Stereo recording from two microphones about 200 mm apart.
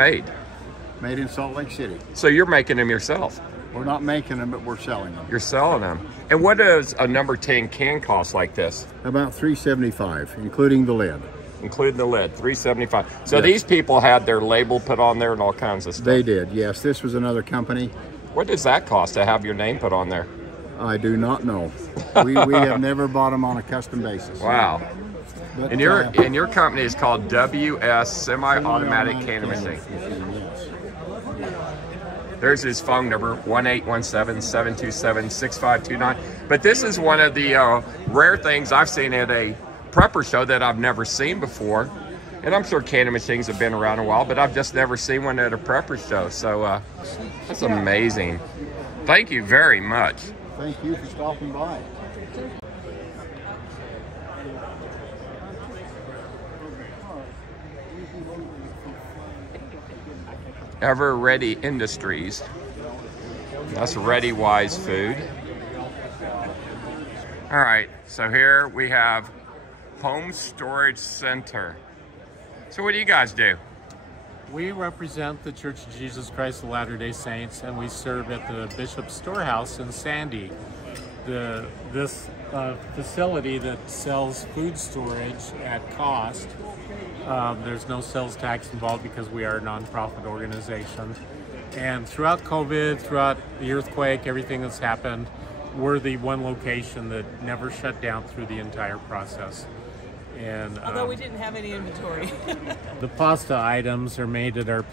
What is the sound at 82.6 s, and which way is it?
Speech, 5° left (ahead or behind).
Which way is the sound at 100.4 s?
Centre (ahead or behind).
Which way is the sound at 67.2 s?
10° left (ahead or behind).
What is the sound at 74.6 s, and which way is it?
Speech, centre (ahead or behind).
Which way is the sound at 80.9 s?
Centre (ahead or behind).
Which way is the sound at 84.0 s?
30° right (ahead or behind).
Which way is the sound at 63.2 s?
Centre (ahead or behind).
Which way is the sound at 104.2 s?
20° right (ahead or behind).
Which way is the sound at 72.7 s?
5° left (ahead or behind).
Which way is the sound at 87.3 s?
Centre (ahead or behind).